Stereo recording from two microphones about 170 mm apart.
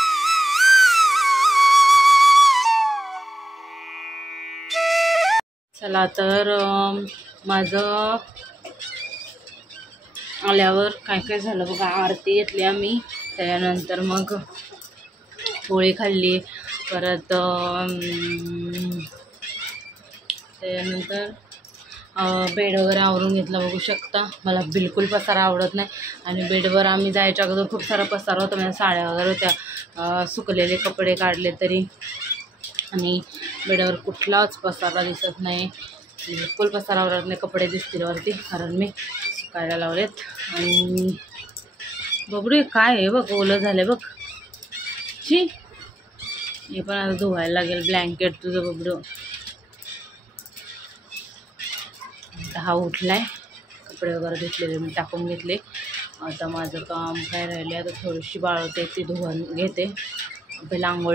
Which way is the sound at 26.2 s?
30° right (ahead or behind).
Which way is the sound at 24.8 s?
15° right (ahead or behind).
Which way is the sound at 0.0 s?
Centre (ahead or behind).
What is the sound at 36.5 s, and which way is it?
Speech, 20° right (ahead or behind).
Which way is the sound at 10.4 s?
10° right (ahead or behind).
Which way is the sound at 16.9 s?
10° right (ahead or behind).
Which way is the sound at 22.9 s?
25° right (ahead or behind).